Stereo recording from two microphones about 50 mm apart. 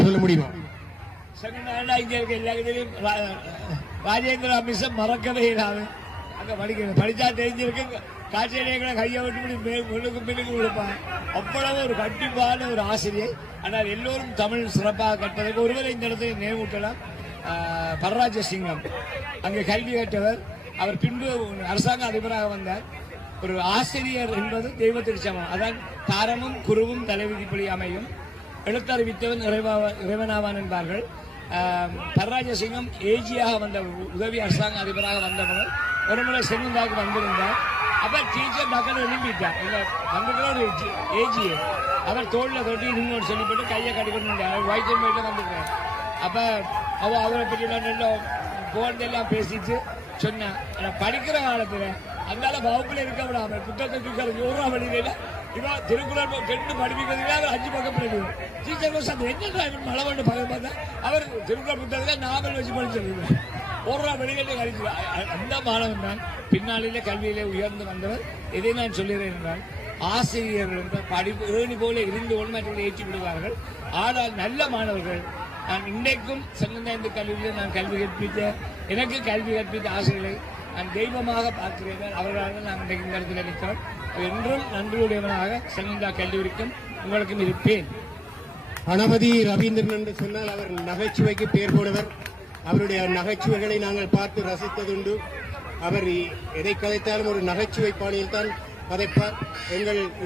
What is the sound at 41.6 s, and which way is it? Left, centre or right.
Speech, centre.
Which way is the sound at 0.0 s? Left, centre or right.
Centre.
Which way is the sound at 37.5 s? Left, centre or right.
Centre.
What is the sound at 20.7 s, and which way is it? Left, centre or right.
A man's voice, centre.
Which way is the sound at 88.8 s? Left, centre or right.
Centre.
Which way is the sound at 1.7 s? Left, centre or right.
Centre.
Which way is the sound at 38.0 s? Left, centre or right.
Centre.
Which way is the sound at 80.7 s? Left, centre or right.
Centre.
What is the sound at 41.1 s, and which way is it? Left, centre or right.
Speech, centre.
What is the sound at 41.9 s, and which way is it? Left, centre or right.
Speech, centre.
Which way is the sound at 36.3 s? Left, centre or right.
Centre.